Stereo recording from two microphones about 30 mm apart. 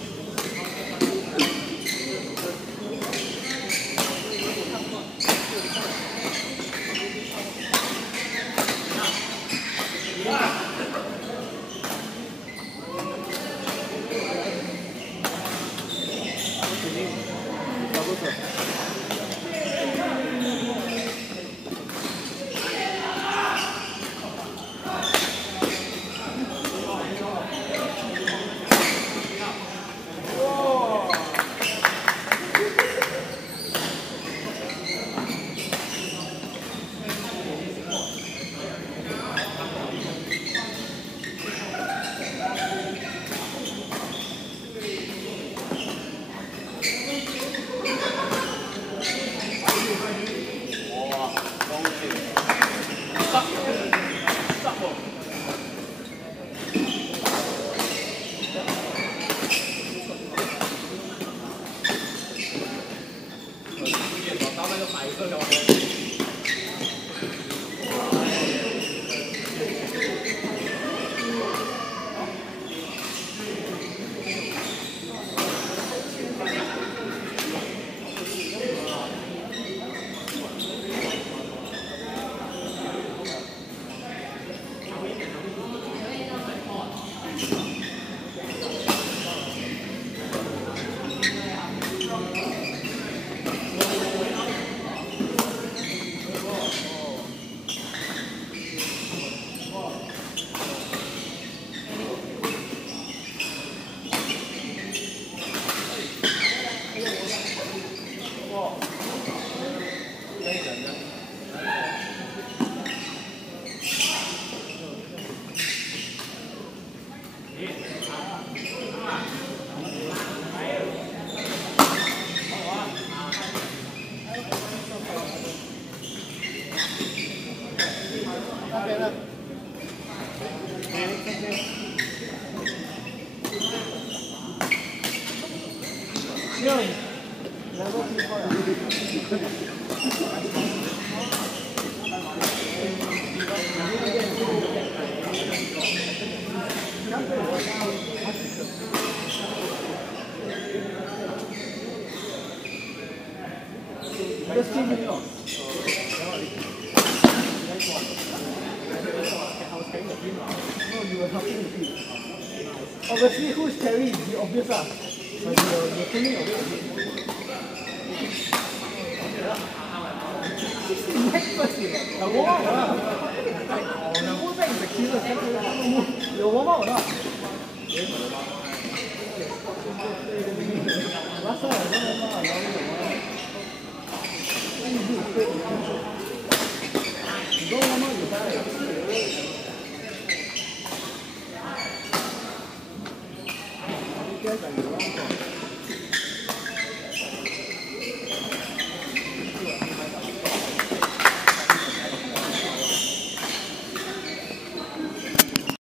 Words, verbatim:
Obviously, who's carrying? The obvious lah. But you're, you're pulling away again. sixteen back first, you know. The warm up or not? The warm back is the killer. The warm up or not? Last time I don't remember allowing the warm up. When you do it straight, you don't show. You don't warm up, you die. Yes, I know.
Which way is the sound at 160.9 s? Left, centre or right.
Right.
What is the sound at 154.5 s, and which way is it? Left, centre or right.
A man's voice, centre.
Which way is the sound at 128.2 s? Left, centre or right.
Centre.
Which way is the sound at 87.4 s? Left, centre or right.
Centre.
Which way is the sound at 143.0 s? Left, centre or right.
Centre.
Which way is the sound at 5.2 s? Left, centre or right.
Centre.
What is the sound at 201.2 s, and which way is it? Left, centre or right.
Clapping, centre.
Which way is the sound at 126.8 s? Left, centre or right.
Right.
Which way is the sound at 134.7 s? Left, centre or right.
Centre.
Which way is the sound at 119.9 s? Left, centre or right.
Centre.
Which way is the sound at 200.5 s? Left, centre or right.
Centre.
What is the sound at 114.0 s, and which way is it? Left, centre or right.
Squawk, centre.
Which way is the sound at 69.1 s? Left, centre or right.
Centre.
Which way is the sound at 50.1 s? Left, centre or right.
Centre.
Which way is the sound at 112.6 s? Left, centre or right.
Right.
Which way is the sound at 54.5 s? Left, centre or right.
Right.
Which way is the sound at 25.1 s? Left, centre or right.
Centre.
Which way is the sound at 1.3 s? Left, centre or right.
Centre.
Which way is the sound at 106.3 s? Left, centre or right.
Centre.